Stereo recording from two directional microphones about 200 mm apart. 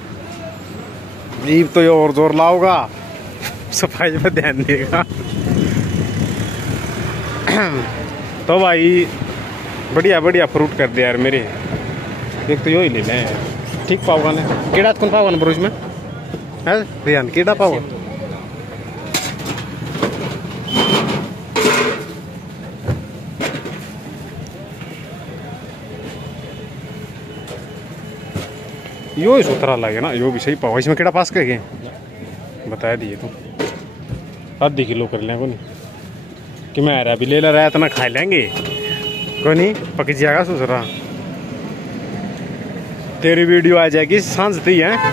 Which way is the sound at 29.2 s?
10° left (ahead or behind).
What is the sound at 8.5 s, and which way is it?
Speech, 20° left (ahead or behind).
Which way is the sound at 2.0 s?
Centre (ahead or behind).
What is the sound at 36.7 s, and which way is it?
Speech, 30° left (ahead or behind).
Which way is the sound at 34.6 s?
30° left (ahead or behind).